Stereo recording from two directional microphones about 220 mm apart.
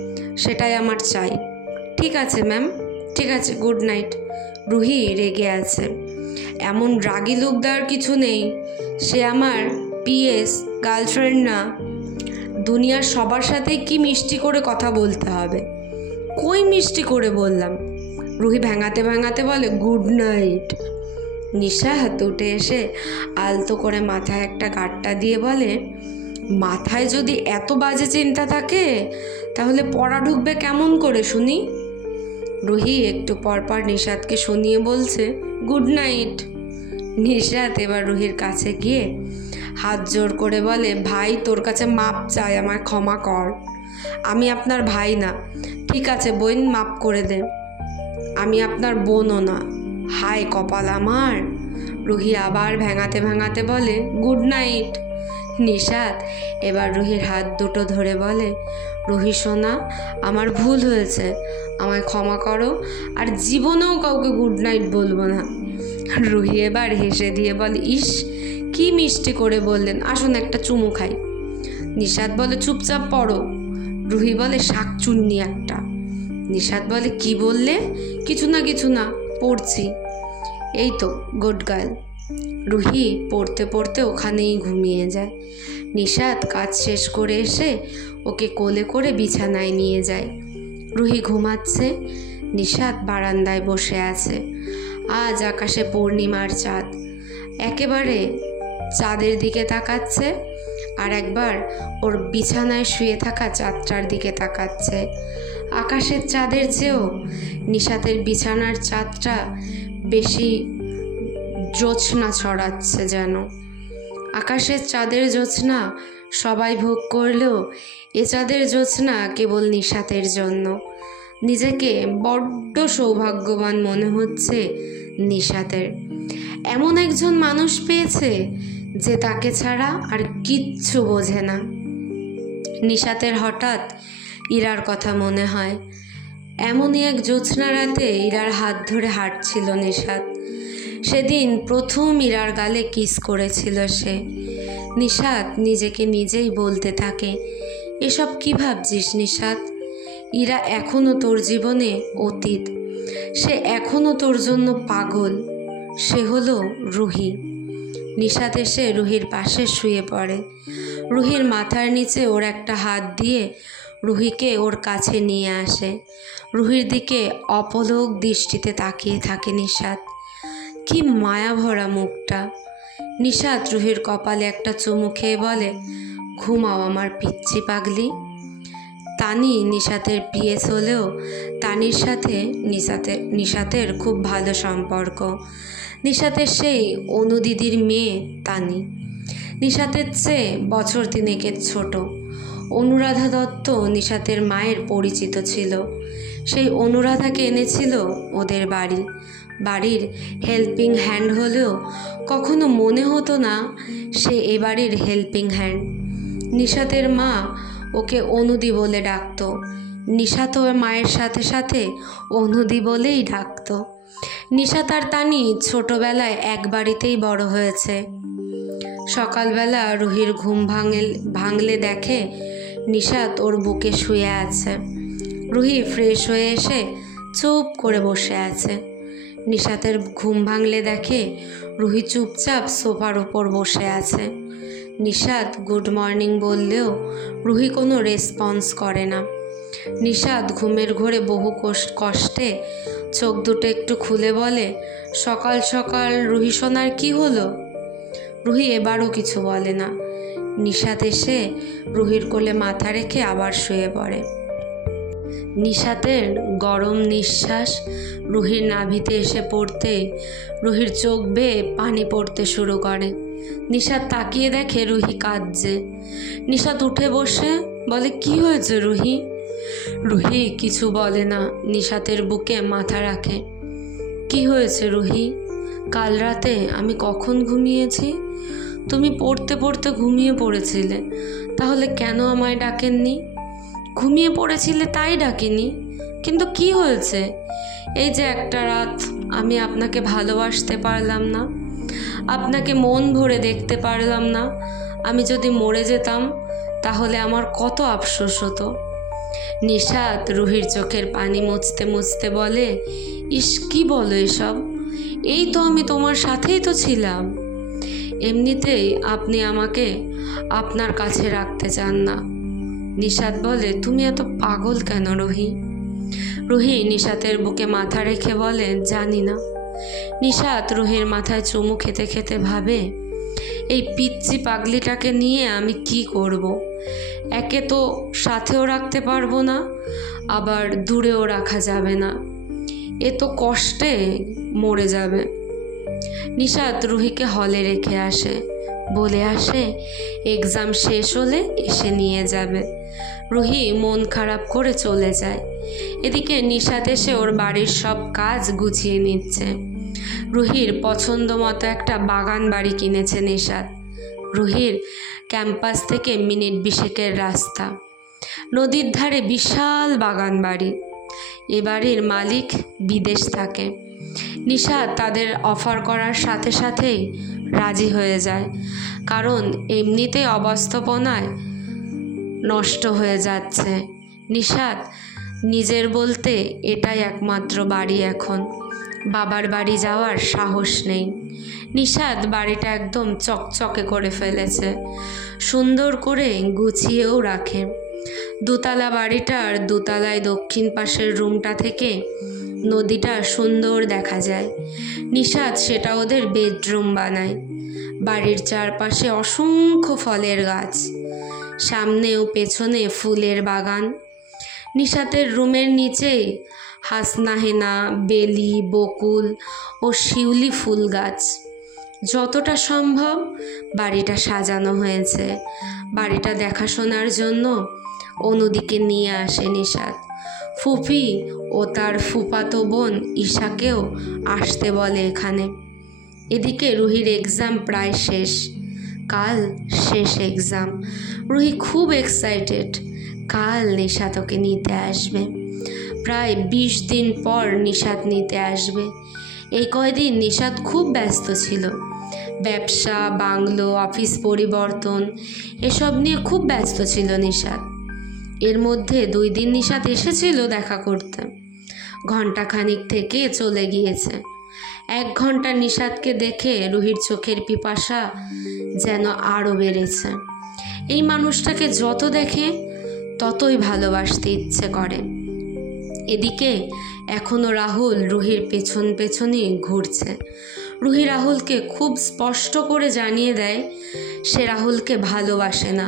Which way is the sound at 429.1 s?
50° right (ahead or behind).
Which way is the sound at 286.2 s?
50° right (ahead or behind).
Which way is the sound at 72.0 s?
50° right (ahead or behind).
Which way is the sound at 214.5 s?
50° right (ahead or behind).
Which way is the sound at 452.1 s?
45° right (ahead or behind).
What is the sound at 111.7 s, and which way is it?
A woman's voice, 45° right (ahead or behind).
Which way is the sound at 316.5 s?
50° right (ahead or behind).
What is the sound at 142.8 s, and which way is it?
A woman's voice, 50° right (ahead or behind).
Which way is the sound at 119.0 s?
50° right (ahead or behind).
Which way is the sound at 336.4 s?
50° right (ahead or behind).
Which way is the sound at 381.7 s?
50° right (ahead or behind).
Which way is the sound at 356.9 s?
50° right (ahead or behind).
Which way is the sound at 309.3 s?
50° right (ahead or behind).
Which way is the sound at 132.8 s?
50° right (ahead or behind).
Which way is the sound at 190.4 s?
45° right (ahead or behind).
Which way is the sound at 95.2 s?
45° right (ahead or behind).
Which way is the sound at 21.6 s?
45° right (ahead or behind).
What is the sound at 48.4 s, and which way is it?
Speech, 45° right (ahead or behind).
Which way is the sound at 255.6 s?
50° right (ahead or behind).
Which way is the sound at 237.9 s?
45° right (ahead or behind).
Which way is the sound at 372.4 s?
50° right (ahead or behind).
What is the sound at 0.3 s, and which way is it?
A woman's voice, 50° right (ahead or behind).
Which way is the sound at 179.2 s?
50° right (ahead or behind).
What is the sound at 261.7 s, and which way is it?
Speech, 50° right (ahead or behind).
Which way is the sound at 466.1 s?
50° right (ahead or behind).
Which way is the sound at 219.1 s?
45° right (ahead or behind).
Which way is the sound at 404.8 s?
45° right (ahead or behind).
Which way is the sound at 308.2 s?
50° right (ahead or behind).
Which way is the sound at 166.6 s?
45° right (ahead or behind).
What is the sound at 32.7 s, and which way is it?
A woman's voice, 45° right (ahead or behind).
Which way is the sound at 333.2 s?
45° right (ahead or behind).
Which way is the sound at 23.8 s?
45° right (ahead or behind).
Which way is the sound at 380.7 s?
50° right (ahead or behind).